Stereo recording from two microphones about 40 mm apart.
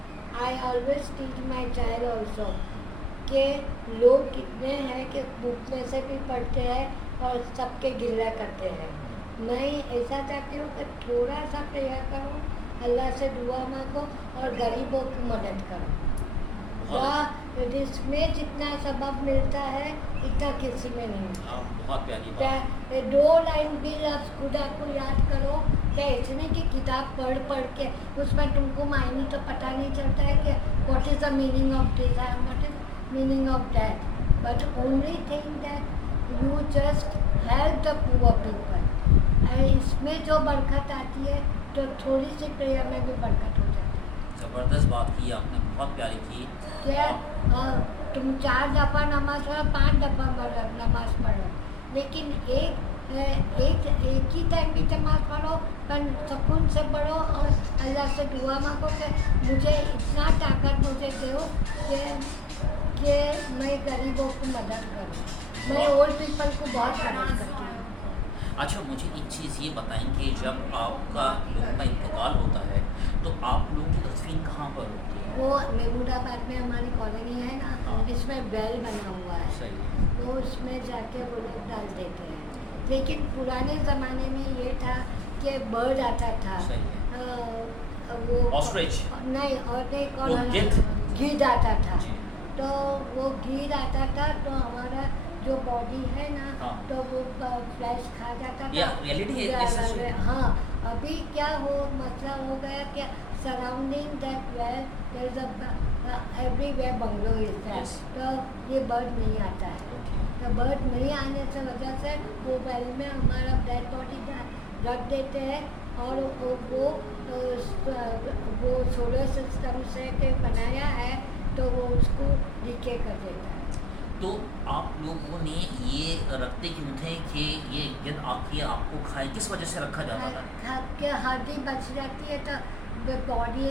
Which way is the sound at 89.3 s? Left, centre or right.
Right.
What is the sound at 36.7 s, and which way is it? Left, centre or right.
A woman's voice, right.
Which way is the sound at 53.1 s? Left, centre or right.
Right.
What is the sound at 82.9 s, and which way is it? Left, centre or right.
A woman's voice, right.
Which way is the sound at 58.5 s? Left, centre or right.
Right.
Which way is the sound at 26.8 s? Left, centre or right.
Right.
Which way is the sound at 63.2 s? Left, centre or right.
Right.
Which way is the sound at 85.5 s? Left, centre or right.
Right.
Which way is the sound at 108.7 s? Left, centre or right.
Right.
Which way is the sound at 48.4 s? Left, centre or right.
Right.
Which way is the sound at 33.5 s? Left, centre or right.
Centre.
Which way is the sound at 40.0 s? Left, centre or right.
Centre.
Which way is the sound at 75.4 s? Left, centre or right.
Right.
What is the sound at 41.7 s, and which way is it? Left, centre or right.
Speech, centre.